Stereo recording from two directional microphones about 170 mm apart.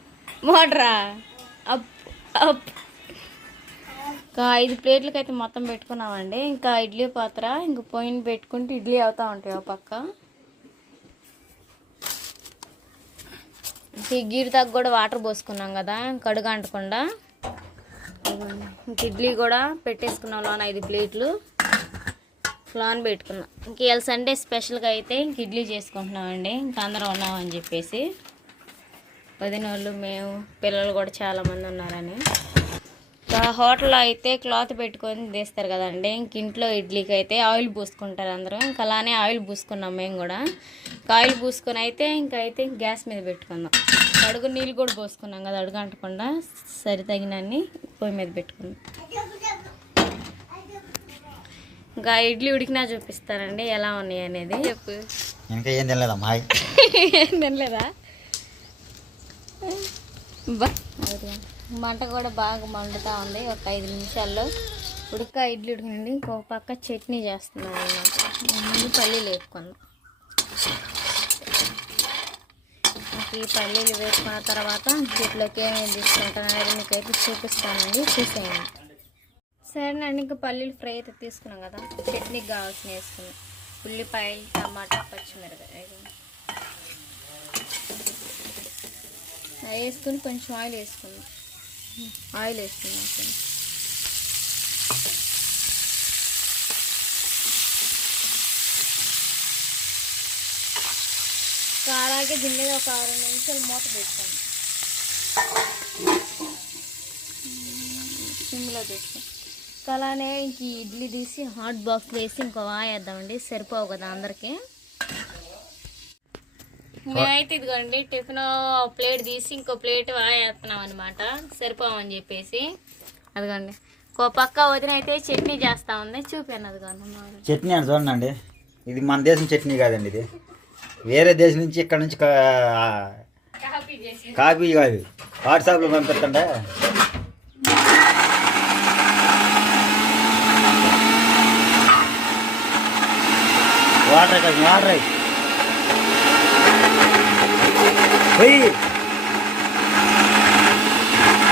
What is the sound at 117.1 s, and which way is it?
A woman's voice, 30° right (ahead or behind).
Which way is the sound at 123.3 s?
5° right (ahead or behind).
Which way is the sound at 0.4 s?
15° right (ahead or behind).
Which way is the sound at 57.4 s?
25° right (ahead or behind).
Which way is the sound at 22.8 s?
15° right (ahead or behind).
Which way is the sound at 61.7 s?
25° right (ahead or behind).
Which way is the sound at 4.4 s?
5° right (ahead or behind).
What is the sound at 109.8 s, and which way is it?
Speech, 10° left (ahead or behind).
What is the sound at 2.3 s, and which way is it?
Speech, 10° right (ahead or behind).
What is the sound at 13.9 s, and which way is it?
A woman's voice, centre (ahead or behind).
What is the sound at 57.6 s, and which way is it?
Speech, 40° right (ahead or behind).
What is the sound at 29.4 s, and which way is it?
A woman's voice, 5° left (ahead or behind).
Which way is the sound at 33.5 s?
10° right (ahead or behind).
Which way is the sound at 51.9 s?
Centre (ahead or behind).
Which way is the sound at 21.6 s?
5° left (ahead or behind).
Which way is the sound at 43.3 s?
Centre (ahead or behind).